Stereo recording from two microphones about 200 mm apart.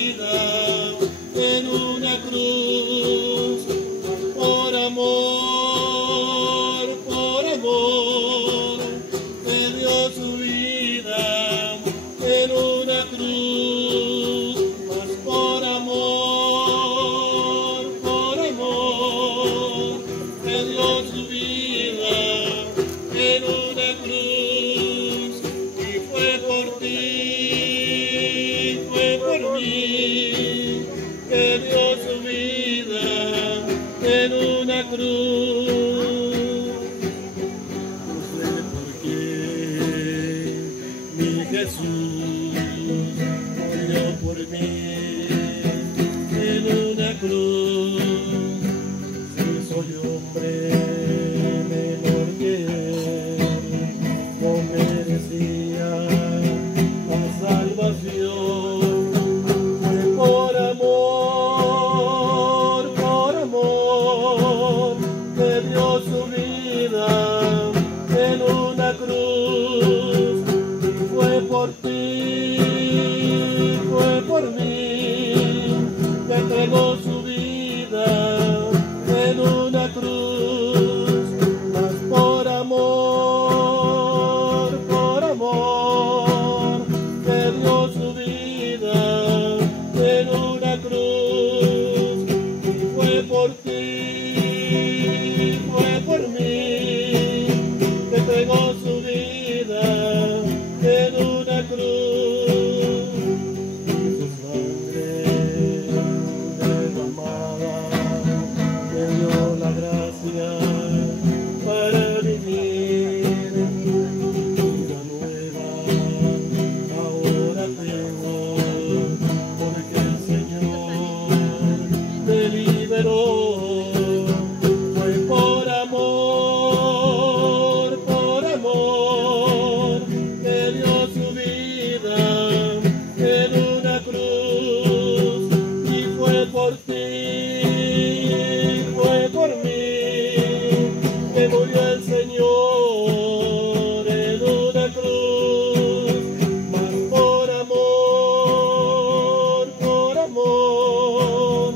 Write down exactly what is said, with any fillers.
en una cruz, por amor, por amor, Él dio su vida en una cruz, mas por amor, por amor, Él dio su vida en una cruz, y fue por ti, fue por mí, que dio su vida en una cruz. No sé por qué mi Jesús murió por mí en una cruz. Si soy hombre menor que Él, no merecía la salvación. Por amor, por amor, que dio su vida en una cruz, y fue por ti, fue por mí, que entregó su vida en una cruz, mas por amor, por amor, que dio su vida en una cruz, y fue por ti, fue por mí, que entregó su vida en una cruz, y su sangre derramada me dio la gracia para vivir, vida nueva ahora tengo, porque el Señor me liberó. Fue por amor, por amor, que dio su vida en una cruz, y fue por ti, fue por mí, que murió el Señor en una cruz, mas por amor, por amor,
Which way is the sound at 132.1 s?
50° right (ahead or behind).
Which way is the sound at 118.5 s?
30° right (ahead or behind).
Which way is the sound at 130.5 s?
45° right (ahead or behind).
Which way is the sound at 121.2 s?
30° right (ahead or behind).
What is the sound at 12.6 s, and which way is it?
Music, 20° left (ahead or behind).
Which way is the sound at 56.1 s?
35° right (ahead or behind).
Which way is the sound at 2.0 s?
20° left (ahead or behind).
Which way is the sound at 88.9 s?
30° right (ahead or behind).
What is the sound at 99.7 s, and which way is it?
Music, 35° right (ahead or behind).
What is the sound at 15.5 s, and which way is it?
Music, 25° left (ahead or behind).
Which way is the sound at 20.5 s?
35° left (ahead or behind).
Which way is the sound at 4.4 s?
20° left (ahead or behind).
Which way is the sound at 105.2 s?
35° right (ahead or behind).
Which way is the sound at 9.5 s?
20° left (ahead or behind).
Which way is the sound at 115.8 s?
35° right (ahead or behind).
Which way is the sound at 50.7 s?
40° right (ahead or behind).